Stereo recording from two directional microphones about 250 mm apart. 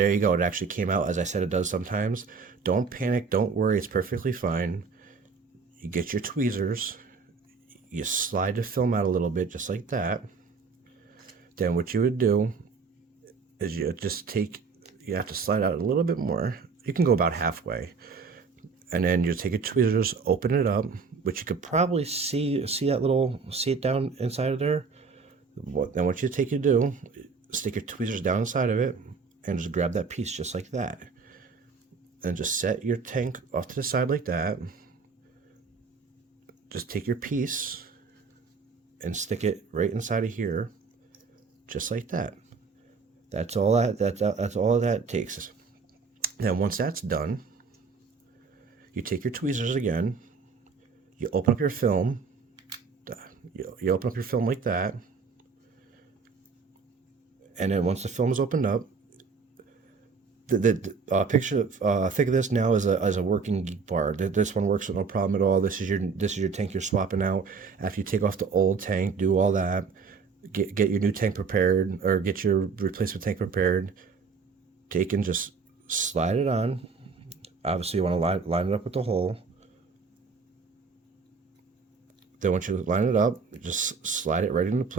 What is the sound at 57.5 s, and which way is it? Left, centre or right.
Speech, right.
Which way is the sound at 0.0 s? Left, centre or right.
Right.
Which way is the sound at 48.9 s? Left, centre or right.
Right.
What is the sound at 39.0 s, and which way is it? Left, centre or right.
Speech, right.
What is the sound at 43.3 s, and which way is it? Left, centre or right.
Speech, right.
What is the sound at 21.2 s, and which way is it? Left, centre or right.
Speech, right.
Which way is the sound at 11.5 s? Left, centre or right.
Right.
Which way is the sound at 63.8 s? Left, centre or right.
Right.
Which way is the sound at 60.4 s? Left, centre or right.
Right.